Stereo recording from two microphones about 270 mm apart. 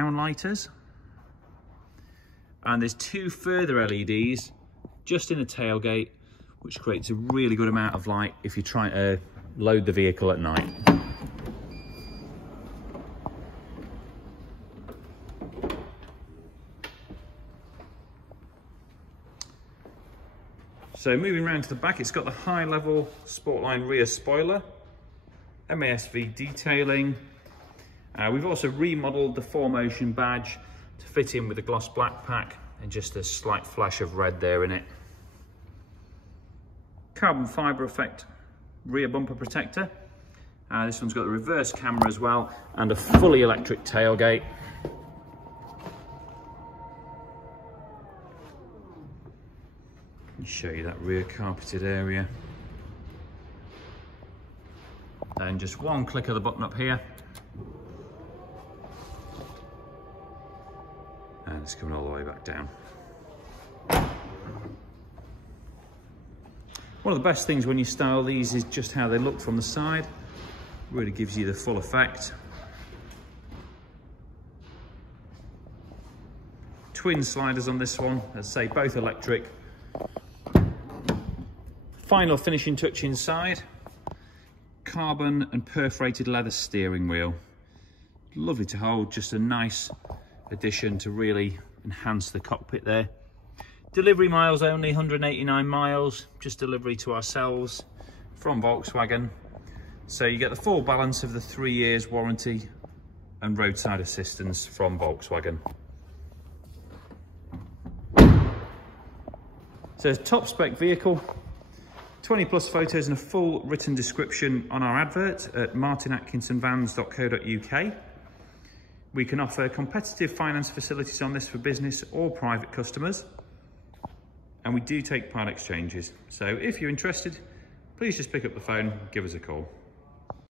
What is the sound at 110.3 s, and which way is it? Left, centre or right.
A man's voice, centre.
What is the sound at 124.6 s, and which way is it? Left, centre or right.
A man's voice, centre.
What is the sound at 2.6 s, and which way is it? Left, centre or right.
Speech, centre.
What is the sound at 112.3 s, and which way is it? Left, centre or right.
A man's voice, centre.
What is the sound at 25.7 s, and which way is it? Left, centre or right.
Speech, centre.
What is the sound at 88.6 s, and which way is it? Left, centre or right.
Speech, centre.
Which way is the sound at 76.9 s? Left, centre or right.
Centre.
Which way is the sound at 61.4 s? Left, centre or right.
Centre.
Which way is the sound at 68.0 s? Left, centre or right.
Right.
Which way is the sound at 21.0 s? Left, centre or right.
Centre.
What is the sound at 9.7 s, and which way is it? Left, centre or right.
Speech, centre.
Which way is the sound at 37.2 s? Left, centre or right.
Centre.